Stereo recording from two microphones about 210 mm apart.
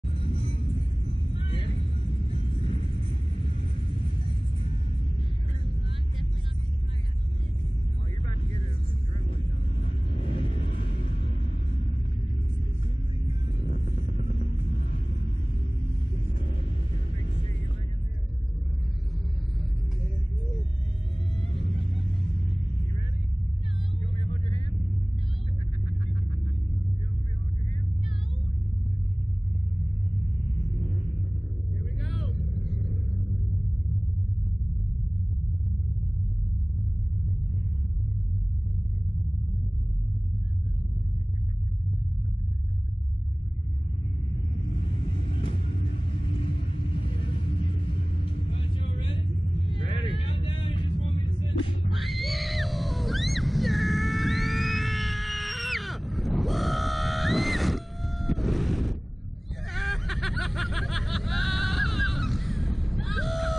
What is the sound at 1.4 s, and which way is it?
Vehicle, 25° left (ahead or behind).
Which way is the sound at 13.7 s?
35° left (ahead or behind).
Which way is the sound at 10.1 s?
25° left (ahead or behind).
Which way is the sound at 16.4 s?
70° left (ahead or behind).